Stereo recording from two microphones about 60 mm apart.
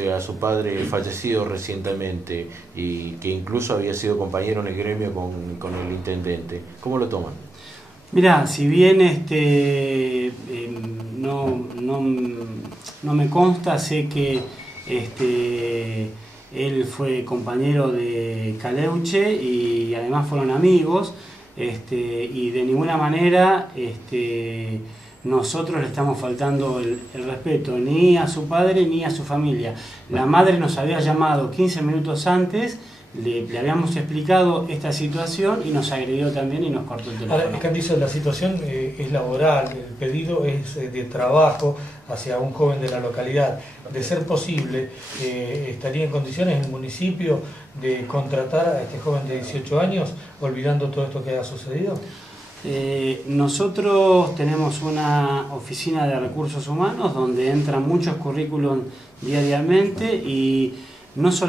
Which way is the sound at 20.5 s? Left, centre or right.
Centre.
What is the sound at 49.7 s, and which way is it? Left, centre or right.
Speech, centre.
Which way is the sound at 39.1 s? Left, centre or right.
Centre.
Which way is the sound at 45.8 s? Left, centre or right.
Centre.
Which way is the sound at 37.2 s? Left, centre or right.
Centre.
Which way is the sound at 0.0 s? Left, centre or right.
Right.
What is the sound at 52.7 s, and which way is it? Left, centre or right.
Speech, centre.